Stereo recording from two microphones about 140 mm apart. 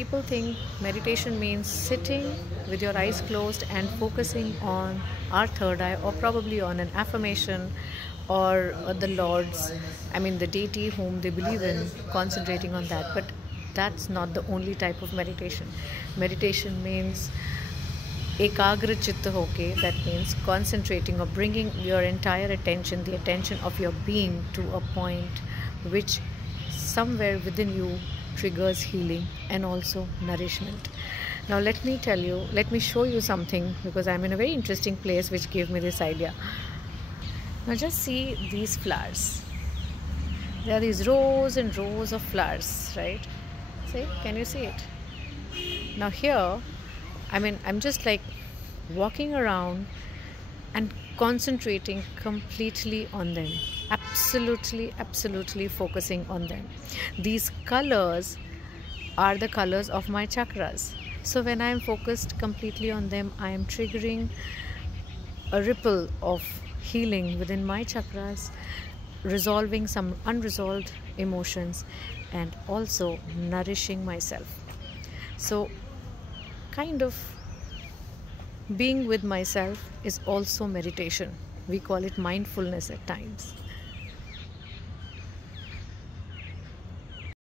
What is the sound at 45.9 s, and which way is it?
Speech, centre (ahead or behind).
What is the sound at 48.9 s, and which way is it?
Speech, 5° right (ahead or behind).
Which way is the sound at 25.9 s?
15° right (ahead or behind).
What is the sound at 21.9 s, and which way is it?
Speech, 15° right (ahead or behind).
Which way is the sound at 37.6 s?
5° right (ahead or behind).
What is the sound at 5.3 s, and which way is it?
Speech, 10° right (ahead or behind).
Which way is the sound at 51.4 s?
10° right (ahead or behind).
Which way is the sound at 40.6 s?
5° right (ahead or behind).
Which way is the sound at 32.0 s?
20° right (ahead or behind).